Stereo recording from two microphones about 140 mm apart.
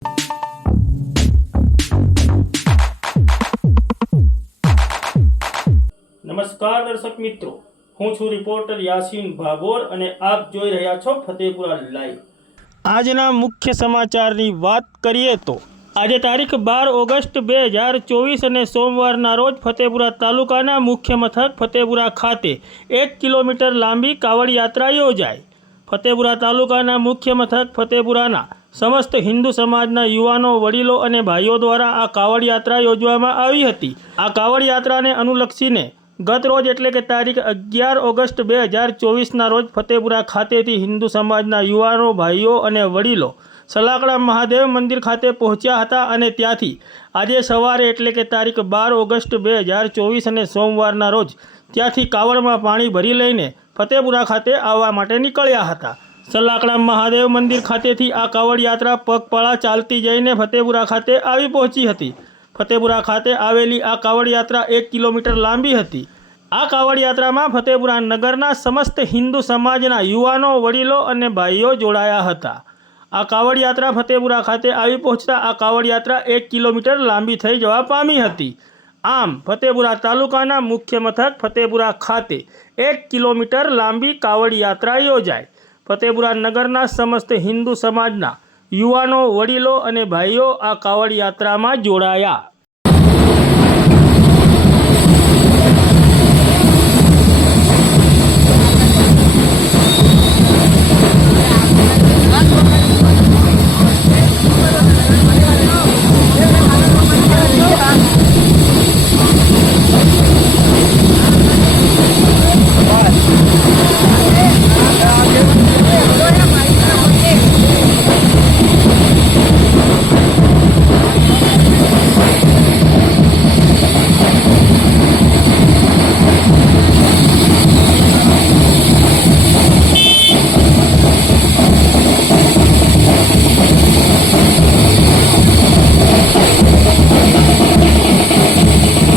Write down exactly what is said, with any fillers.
નમસ્કાર દર્શક મિત્રો, હું છું રિપોર્ટર યાસીન ભાગોર અને આપ જોઈ રહ્યા છો ફતેપુરા લાઈવ। આજના મુખ્ય સમાચારની વાત કરીએ તો આજે તારીખ બાર ઓગસ્ટ બે હજાર ચોવીસ અને સોમવારના રોજ ફતેપુરા તાલુકાના મુખ્ય મથક ફતેપુરા ખાતે એક કિલોમીટર લાંબી કાવડ યાત્રા યોજાઈ। ફતેપુરા તાલુકાના મુખ્ય મથક ફતેપુરાના સમસ્ત હિન્દુ સમાજના યુવાનો, વડીલો અને ભાઈઓ દ્વારા આ કાવડ યાત્રા યોજવામાં આવી હતી। આ કાવડ યાત્રાને અનુલક્ષીને ગત રોજ એટલે કે તારીખ અગિયાર ઓગસ્ટ બે હજાર ચોવીસના રોજ ફતેપુરા ખાતેથી હિન્દુ સમાજના યુવાનો, ભાઈઓ અને વડીલો સલાકડા મહાદેવ મંદિર ખાતે પહોંચ્યા હતા અને ત્યાંથી આજે સવારે એટલે કે તારીખ બાર ઓગસ્ટ બે હજાર ચોવીસ અને સોમવારના રોજ ત્યાંથી કાવડમાં પાણી ભરી લઈને ફતેપુરા ખાતે આવવા માટે નીકળ્યા હતા। સલાકડા મહાદેવ મંદિર ખાતેથી આ કાવડ યાત્રા પગપાળા ચાલતી જઈને ફતેપુરા ખાતે આવી પહોંચી હતી। ફતેપુરા ખાતે આવેલી આ કાવડ યાત્રા એક કિલોમીટર લાંબી હતી। આ કાવડ યાત્રામાં ફતેપુરા નગરના સમસ્ત હિન્દુ સમાજના યુવાનો, વડીલો અને ભાઈઓ જોડાયા હતા। આ કાવડ યાત્રા ફતેપુરા ખાતે આવી પહોંચતા આ કાવડ યાત્રા એક કિલોમીટર લાંબી થઈ જવા પામી હતી। આમ ફતેપુરા તાલુકાના મુખ્ય મથક ફતેપુરા ખાતે એક કિલોમીટર લાંબી કાવડ યાત્રા યોજાઈ। ફતેપુરા નગરના સમસ્ત હિન્દુ સમાજના યુવાનો, વડીલો અને ભાઈઓ આ કાવડ યાત્રામાં જોડાયા।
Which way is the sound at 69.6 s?
25° right (ahead or behind).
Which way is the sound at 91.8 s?
40° right (ahead or behind).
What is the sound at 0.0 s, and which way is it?
Music, centre (ahead or behind).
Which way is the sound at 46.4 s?
30° right (ahead or behind).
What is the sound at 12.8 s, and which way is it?
A man's voice, 90° right.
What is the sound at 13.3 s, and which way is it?
Speech, 75° right (ahead or behind).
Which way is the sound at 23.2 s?
35° right (ahead or behind).